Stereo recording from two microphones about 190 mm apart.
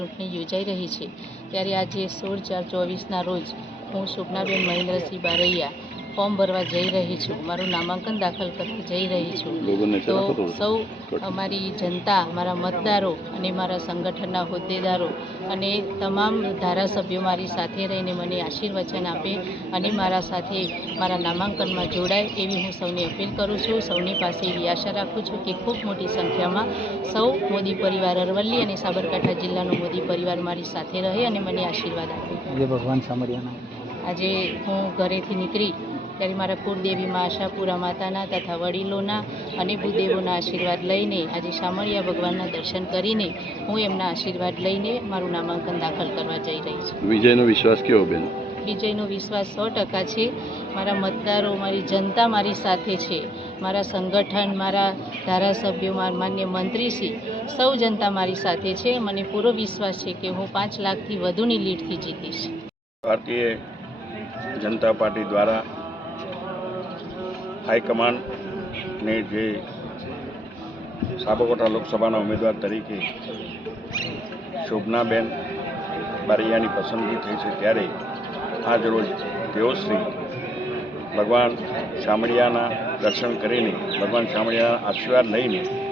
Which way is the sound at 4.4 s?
5° left (ahead or behind).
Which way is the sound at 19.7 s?
Centre (ahead or behind).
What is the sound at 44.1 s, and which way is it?
A woman's voice, 25° left (ahead or behind).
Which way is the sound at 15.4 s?
30° left (ahead or behind).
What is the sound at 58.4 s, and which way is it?
A woman's voice, 25° left (ahead or behind).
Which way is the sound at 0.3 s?
5° left (ahead or behind).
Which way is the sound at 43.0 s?
Centre (ahead or behind).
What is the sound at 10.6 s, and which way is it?
A woman's voice, centre (ahead or behind).